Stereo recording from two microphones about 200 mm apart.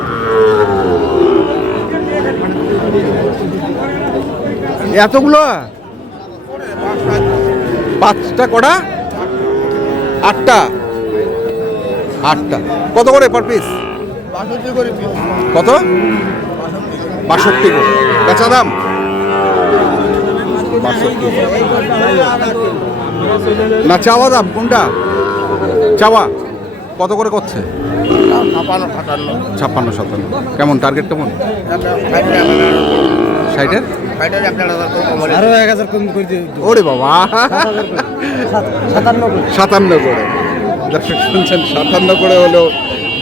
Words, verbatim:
এতগুলো পাঁচটা কটা আটটা আটটা কত করে পার পিস? কত? বাষট্টি করে বেচা দাম না চাওয়া দাম কোনটা? চাওয়া কত করে করছে? ছাপ্পান্ন সাতান্ন। কেমন টার্গেট কেমন? ষাটের আরো এক হাজার কম করে দিই। ওরে বাবা সাতান্ন করে সাতান্ন করে দর্শক শুনছেন সাতান্ন করে হলেও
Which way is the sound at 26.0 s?
5° left (ahead or behind).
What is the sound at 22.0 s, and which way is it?
Speech, 60° left (ahead or behind).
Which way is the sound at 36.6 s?
15° left (ahead or behind).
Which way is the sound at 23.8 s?
10° left (ahead or behind).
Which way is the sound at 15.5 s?
Centre (ahead or behind).